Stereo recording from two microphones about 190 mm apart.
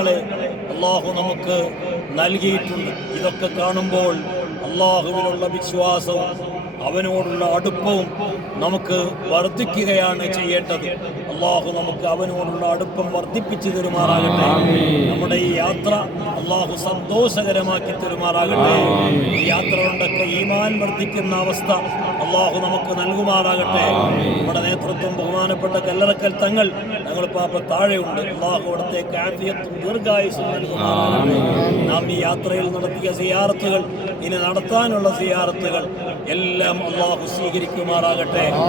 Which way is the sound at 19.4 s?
25° left (ahead or behind).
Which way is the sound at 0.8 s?
25° left (ahead or behind).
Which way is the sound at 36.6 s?
25° left (ahead or behind).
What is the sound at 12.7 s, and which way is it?
A man's voice, 25° left (ahead or behind).